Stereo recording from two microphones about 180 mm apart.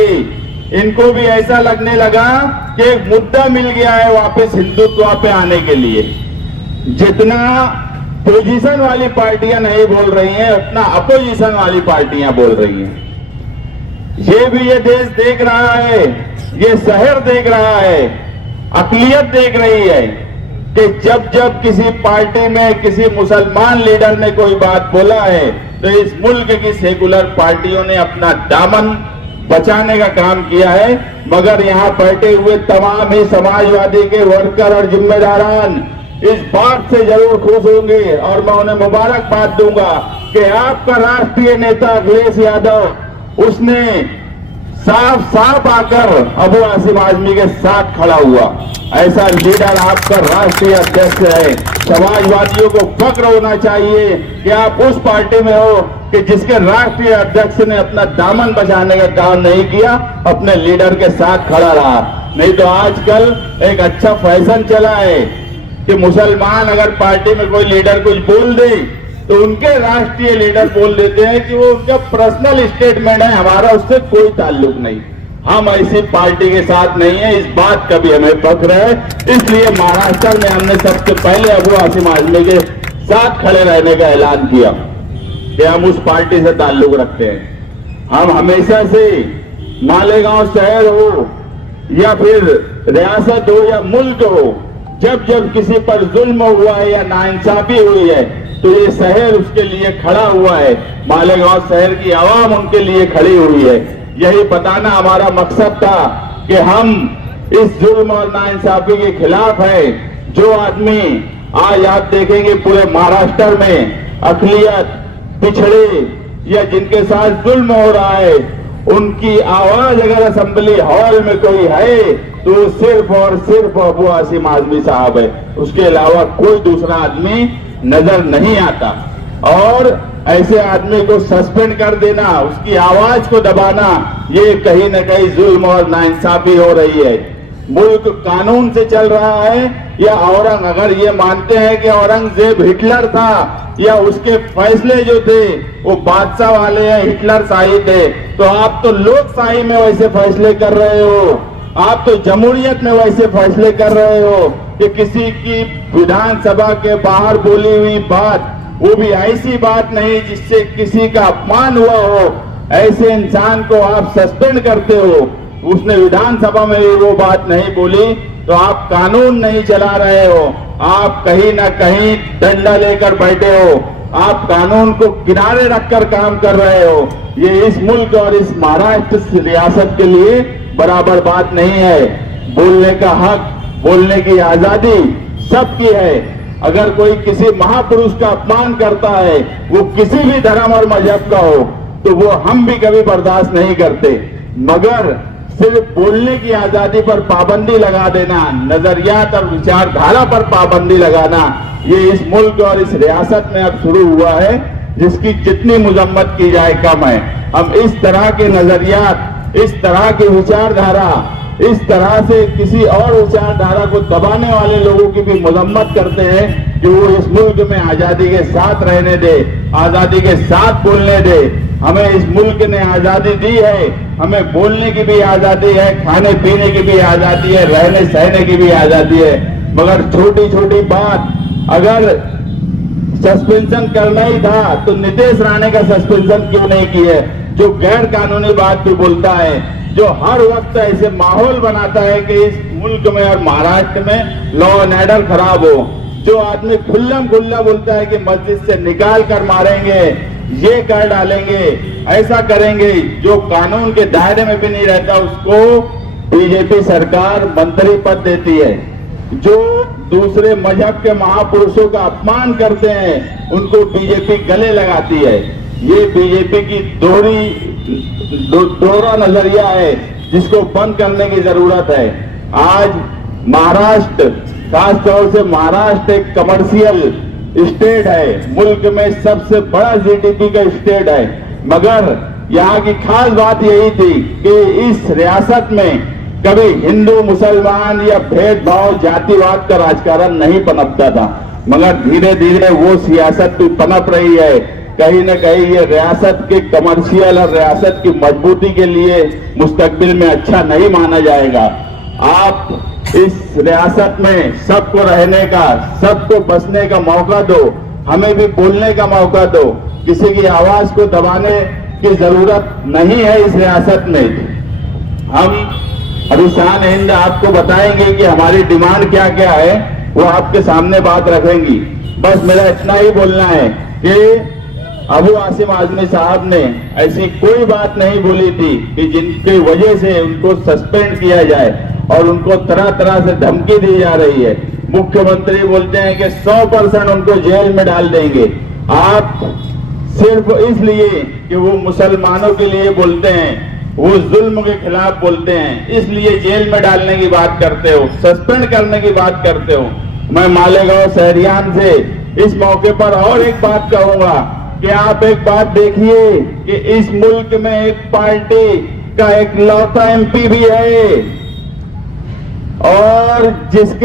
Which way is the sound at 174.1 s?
30° right (ahead or behind).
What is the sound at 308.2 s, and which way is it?
A man's voice, 25° right (ahead or behind).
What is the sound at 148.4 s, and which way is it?
A man's voice, 30° right (ahead or behind).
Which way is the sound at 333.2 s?
30° right (ahead or behind).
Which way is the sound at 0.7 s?
30° right (ahead or behind).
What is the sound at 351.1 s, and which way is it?
A man's voice, 35° right (ahead or behind).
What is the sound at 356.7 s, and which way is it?
A man's voice, 30° right (ahead or behind).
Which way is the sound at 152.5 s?
30° right (ahead or behind).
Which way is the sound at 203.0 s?
30° right (ahead or behind).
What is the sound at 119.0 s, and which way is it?
A man's voice, 35° right (ahead or behind).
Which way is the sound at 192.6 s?
30° right (ahead or behind).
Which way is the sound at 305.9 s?
35° right (ahead or behind).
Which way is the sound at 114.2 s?
30° right (ahead or behind).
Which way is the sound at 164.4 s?
30° right (ahead or behind).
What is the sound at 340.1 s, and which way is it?
Speech, 30° right (ahead or behind).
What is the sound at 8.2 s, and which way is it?
A man's voice, 30° right (ahead or behind).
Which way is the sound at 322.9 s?
35° right (ahead or behind).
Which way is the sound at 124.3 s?
30° right (ahead or behind).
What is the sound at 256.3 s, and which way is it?
A man's voice, 30° right (ahead or behind).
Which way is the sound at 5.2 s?
30° right (ahead or behind).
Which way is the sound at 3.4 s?
30° right (ahead or behind).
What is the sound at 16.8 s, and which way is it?
Speech, 30° right (ahead or behind).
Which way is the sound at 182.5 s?
30° right (ahead or behind).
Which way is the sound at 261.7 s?
35° right (ahead or behind).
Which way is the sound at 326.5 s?
30° right (ahead or behind).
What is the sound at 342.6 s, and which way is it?
A man's voice, 30° right (ahead or behind).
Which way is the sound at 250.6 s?
35° right (ahead or behind).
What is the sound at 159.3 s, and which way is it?
Music, 30° right (ahead or behind).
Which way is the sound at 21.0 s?
30° right (ahead or behind).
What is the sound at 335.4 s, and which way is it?
Speech, 30° right (ahead or behind).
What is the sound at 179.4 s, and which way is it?
A man's voice, 30° right (ahead or behind).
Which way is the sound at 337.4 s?
30° right (ahead or behind).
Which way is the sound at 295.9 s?
30° right (ahead or behind).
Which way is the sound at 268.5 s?
30° right (ahead or behind).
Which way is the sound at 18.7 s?
30° right (ahead or behind).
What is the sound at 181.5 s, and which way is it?
A man's voice, 30° right (ahead or behind).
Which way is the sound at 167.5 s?
30° right (ahead or behind).